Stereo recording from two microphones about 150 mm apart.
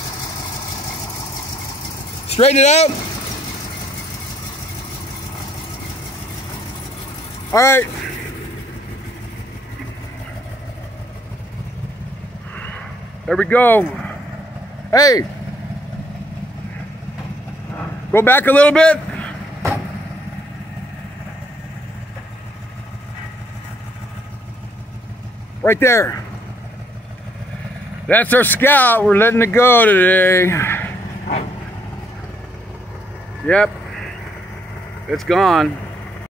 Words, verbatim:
Straighten it out. All right. There we go. Hey. Go back a little bit. Right there. That's our Scout. We're letting it go today. Yep. It's gone.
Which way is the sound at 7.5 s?
15° left (ahead or behind).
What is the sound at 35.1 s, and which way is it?
Speech, centre (ahead or behind).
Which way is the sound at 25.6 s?
15° left (ahead or behind).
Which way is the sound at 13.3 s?
10° left (ahead or behind).